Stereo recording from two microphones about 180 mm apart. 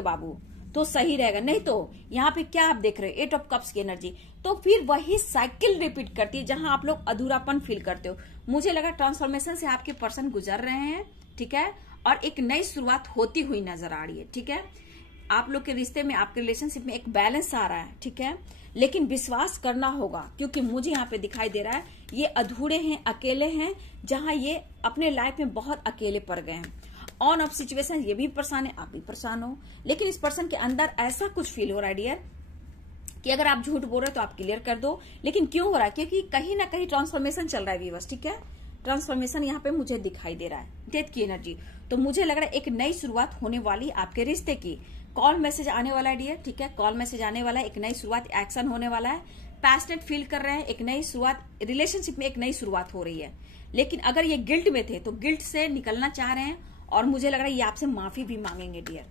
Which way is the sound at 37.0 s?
20° left (ahead or behind).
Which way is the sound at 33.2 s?
45° left (ahead or behind).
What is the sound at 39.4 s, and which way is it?
A woman's voice, 15° left (ahead or behind).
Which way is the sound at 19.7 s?
25° left (ahead or behind).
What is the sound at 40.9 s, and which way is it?
A woman's voice, 50° left (ahead or behind).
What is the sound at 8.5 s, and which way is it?
A woman's voice, 55° left (ahead or behind).